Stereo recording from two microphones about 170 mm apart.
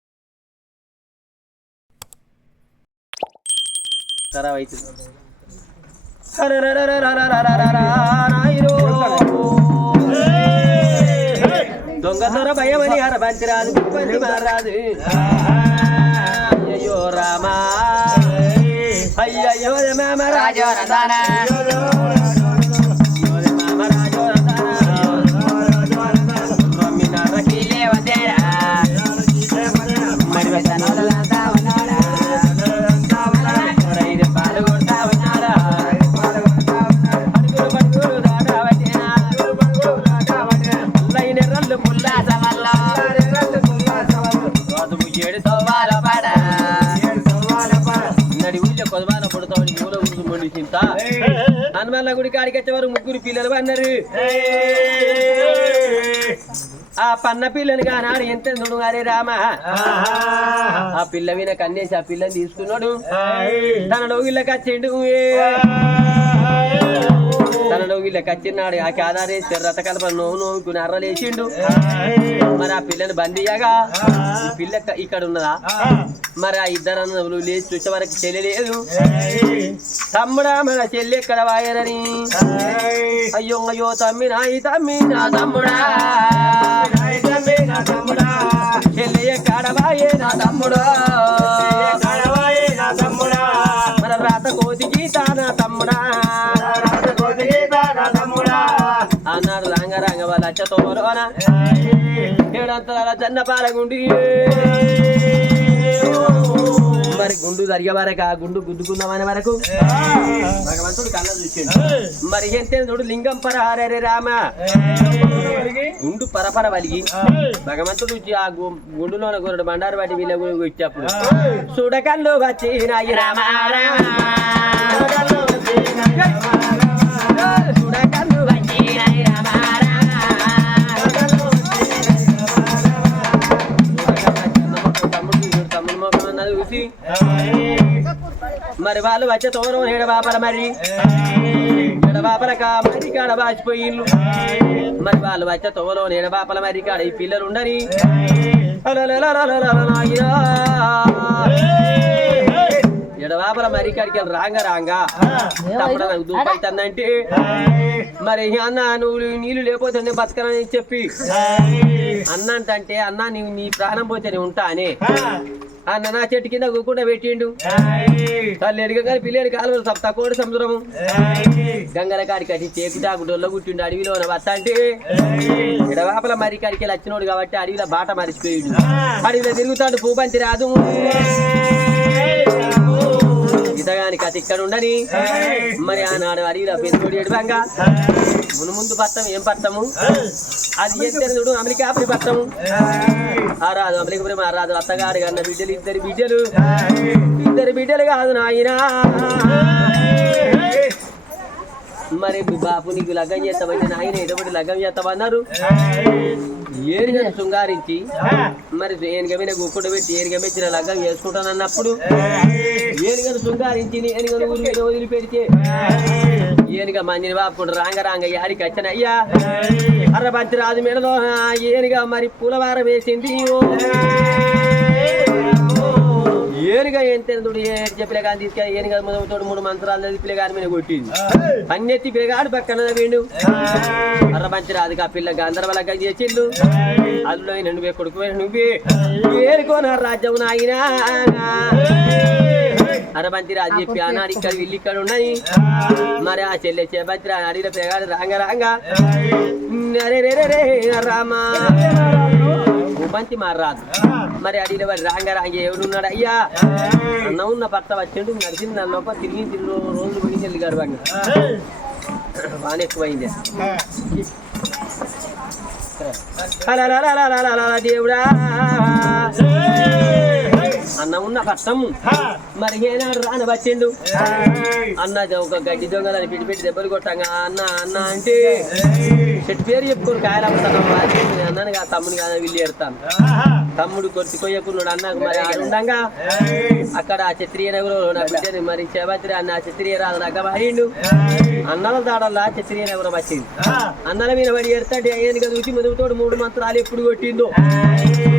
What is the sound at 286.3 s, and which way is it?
Speech, centre (ahead or behind).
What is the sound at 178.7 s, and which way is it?
Music, centre (ahead or behind).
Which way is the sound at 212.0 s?
Centre (ahead or behind).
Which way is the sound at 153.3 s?
10° right (ahead or behind).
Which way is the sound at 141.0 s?
Centre (ahead or behind).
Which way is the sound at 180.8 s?
10° right (ahead or behind).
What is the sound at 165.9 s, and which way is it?
Speech, 15° right (ahead or behind).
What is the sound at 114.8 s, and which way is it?
Music, centre (ahead or behind).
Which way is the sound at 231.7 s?
10° right (ahead or behind).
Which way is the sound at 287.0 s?
10° right (ahead or behind).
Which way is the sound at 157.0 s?
10° right (ahead or behind).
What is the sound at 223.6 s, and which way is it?
Music, centre (ahead or behind).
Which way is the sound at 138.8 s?
10° right (ahead or behind).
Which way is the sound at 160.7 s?
10° right (ahead or behind).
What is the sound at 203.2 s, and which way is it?
Speech, 5° right (ahead or behind).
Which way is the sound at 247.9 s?
10° right (ahead or behind).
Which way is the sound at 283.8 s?
10° right (ahead or behind).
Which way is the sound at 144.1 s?
5° left (ahead or behind).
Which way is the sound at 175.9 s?
10° right (ahead or behind).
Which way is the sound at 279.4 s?
15° right (ahead or behind).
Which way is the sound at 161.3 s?
Centre (ahead or behind).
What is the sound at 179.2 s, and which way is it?
Speech, 10° right (ahead or behind).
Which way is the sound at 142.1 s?
10° right (ahead or behind).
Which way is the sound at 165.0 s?
Centre (ahead or behind).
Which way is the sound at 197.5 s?
10° right (ahead or behind).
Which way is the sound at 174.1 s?
5° right (ahead or behind).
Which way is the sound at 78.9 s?
Centre (ahead or behind).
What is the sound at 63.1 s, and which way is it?
Speech, centre (ahead or behind).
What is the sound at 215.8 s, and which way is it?
Speech, centre (ahead or behind).